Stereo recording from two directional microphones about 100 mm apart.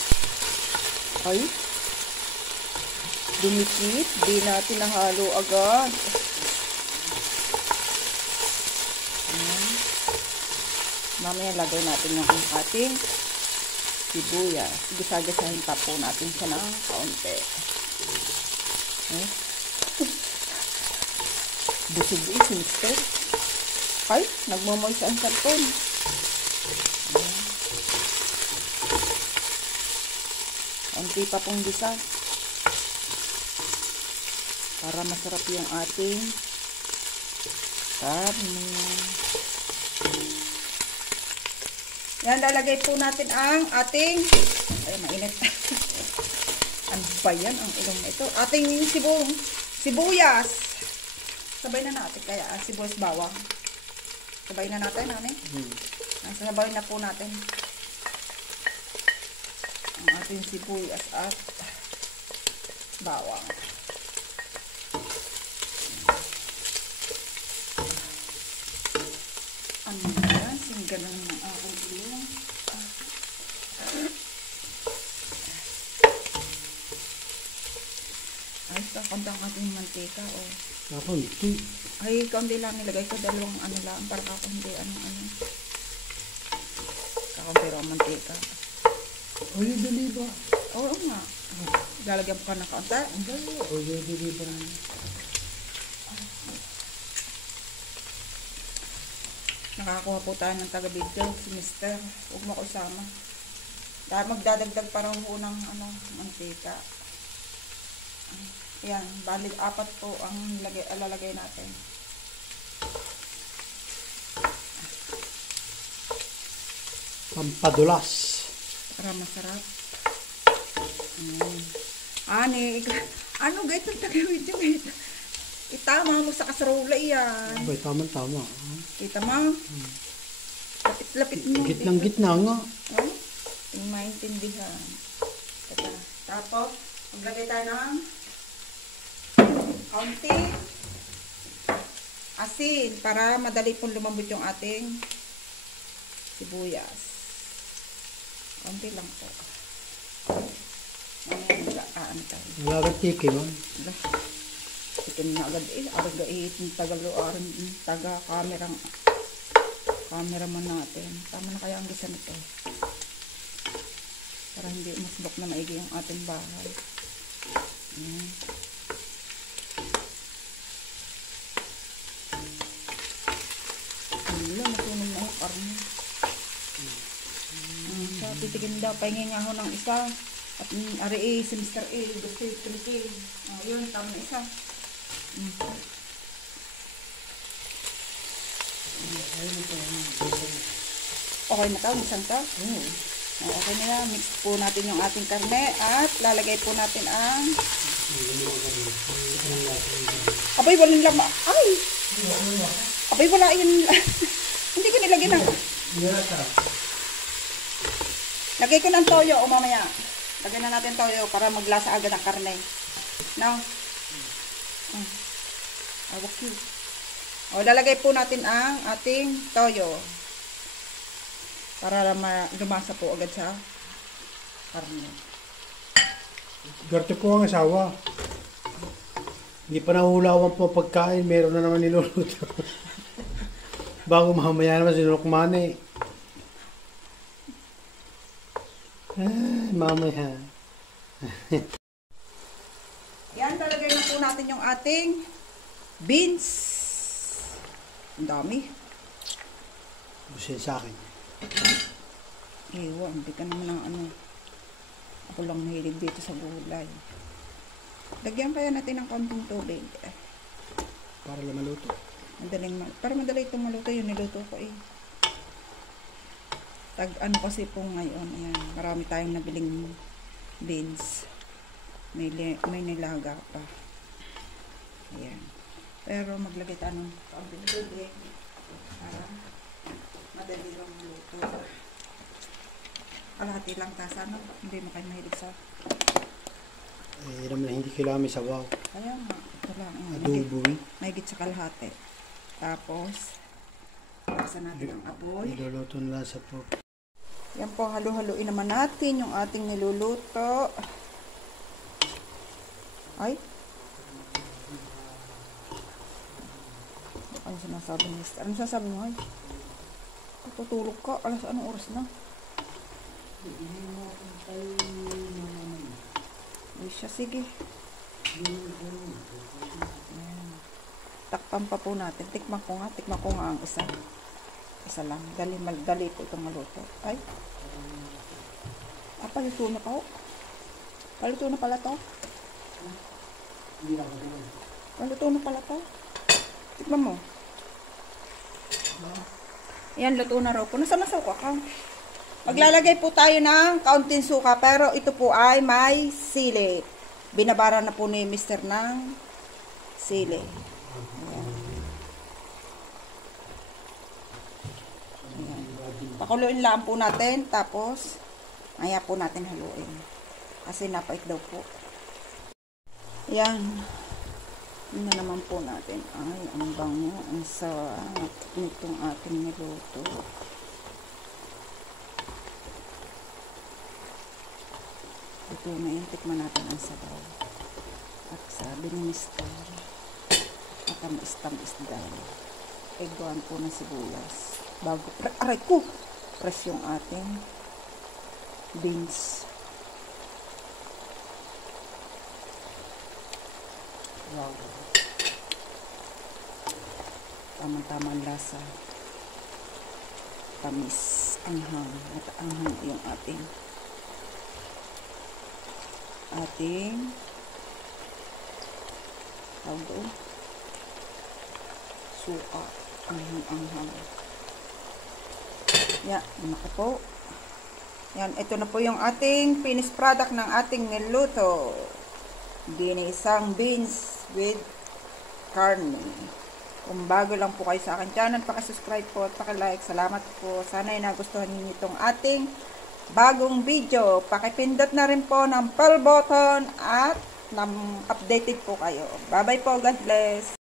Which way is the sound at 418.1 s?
10° left (ahead or behind).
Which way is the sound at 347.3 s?
45° left (ahead or behind).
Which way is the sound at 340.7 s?
5° right (ahead or behind).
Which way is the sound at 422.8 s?
35° left (ahead or behind).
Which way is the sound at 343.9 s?
35° left (ahead or behind).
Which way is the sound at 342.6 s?
85° left.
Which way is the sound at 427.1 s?
25° left (ahead or behind).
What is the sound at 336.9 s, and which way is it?
Speech, 20° left (ahead or behind).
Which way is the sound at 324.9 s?
25° left (ahead or behind).